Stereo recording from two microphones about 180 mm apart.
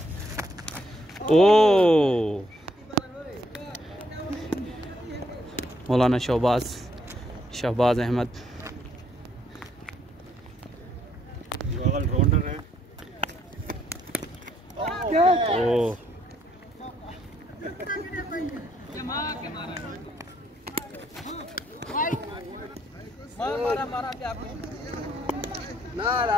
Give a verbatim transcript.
ओ मौलाना शहबाज शहबाज अहमद ओ मारा मारा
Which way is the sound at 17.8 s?
50° left (ahead or behind).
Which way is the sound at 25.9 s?
30° right (ahead or behind).